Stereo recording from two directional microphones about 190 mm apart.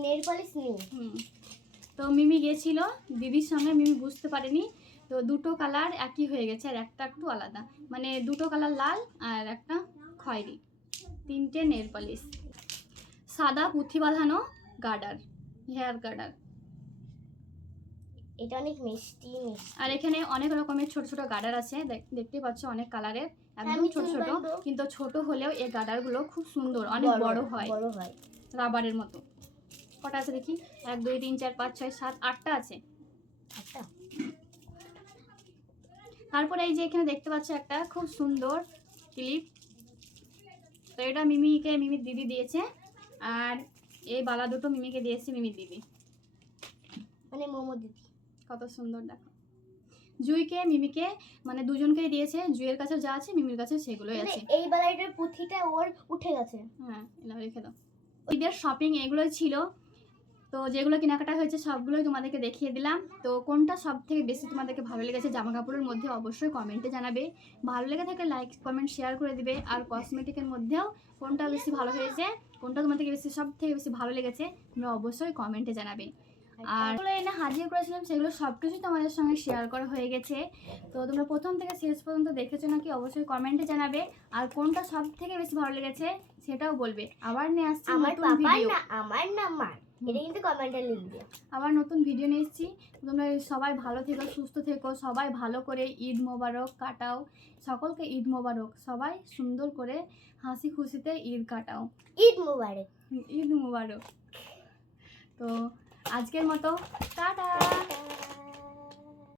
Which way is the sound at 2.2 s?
Centre (ahead or behind).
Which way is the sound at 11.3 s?
Centre (ahead or behind).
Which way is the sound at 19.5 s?
5° left (ahead or behind).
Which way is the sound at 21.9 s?
Centre (ahead or behind).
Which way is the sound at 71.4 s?
Centre (ahead or behind).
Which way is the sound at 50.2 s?
Centre (ahead or behind).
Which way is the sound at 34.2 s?
40° right (ahead or behind).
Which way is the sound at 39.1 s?
Centre (ahead or behind).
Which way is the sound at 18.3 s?
5° right (ahead or behind).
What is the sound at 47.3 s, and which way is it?
A child's voice, 10° right (ahead or behind).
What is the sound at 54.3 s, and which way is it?
A child's voice, 10° right (ahead or behind).